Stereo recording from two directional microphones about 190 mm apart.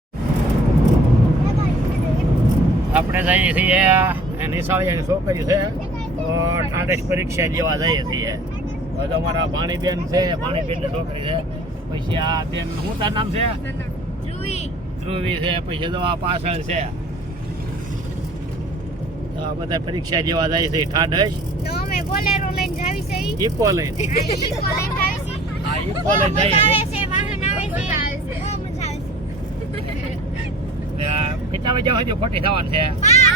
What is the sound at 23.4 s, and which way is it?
Speech, 15° right (ahead or behind).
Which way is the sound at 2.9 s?
10° right (ahead or behind).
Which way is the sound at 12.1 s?
20° right (ahead or behind).